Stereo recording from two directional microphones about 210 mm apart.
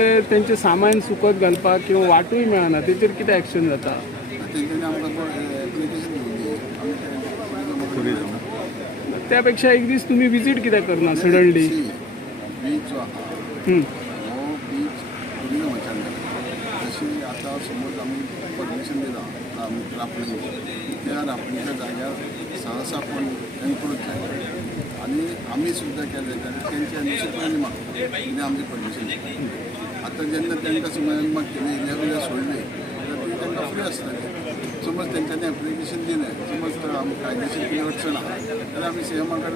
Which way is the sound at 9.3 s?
40° left (ahead or behind).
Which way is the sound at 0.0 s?
35° left (ahead or behind).